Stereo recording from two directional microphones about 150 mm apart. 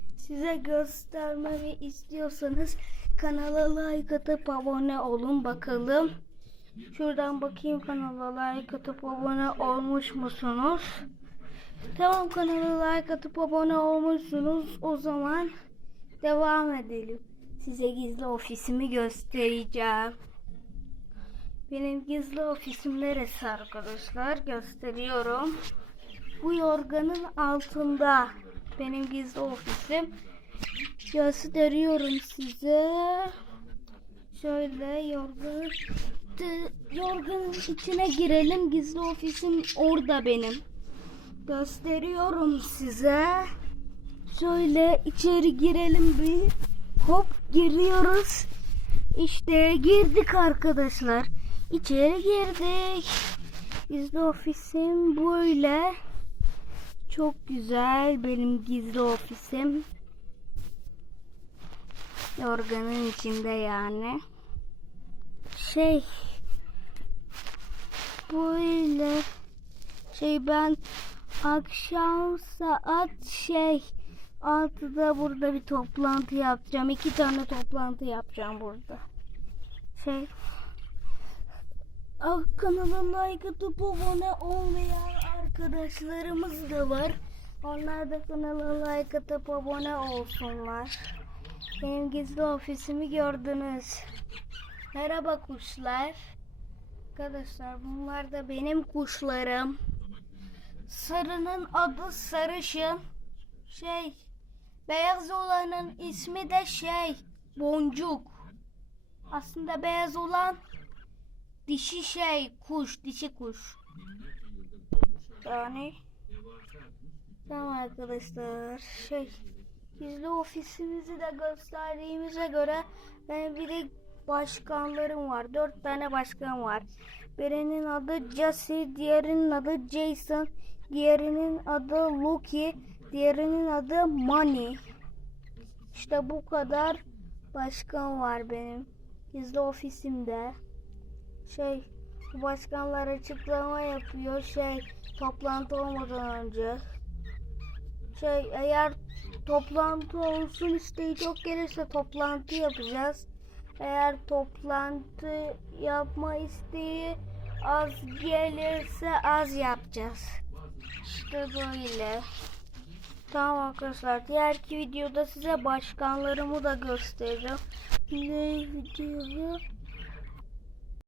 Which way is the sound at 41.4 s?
35° right (ahead or behind).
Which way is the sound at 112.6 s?
5° right (ahead or behind).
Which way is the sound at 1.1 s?
15° right (ahead or behind).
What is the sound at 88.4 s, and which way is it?
A child's voice, 15° left (ahead or behind).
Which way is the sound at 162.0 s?
5° right (ahead or behind).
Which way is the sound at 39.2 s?
40° right (ahead or behind).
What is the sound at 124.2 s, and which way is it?
A woman's voice, 25° right (ahead or behind).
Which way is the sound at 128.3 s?
10° left (ahead or behind).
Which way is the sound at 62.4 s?
15° left (ahead or behind).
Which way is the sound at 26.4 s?
5° right (ahead or behind).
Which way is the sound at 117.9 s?
15° left (ahead or behind).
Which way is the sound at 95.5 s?
5° right (ahead or behind).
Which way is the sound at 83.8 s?
25° right (ahead or behind).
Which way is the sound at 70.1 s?
25° left (ahead or behind).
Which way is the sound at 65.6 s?
30° left (ahead or behind).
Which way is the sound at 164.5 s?
5° left (ahead or behind).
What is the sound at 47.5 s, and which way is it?
Speech, 25° left (ahead or behind).